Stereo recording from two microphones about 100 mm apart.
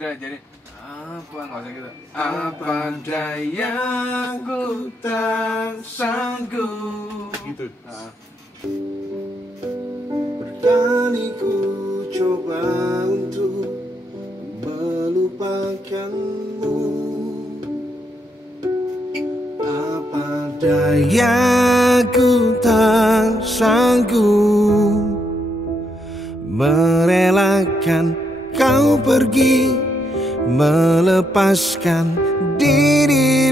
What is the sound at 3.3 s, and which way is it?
Music, 20° left (ahead or behind).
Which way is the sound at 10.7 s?
35° right (ahead or behind).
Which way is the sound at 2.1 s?
10° left (ahead or behind).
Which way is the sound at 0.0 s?
10° left (ahead or behind).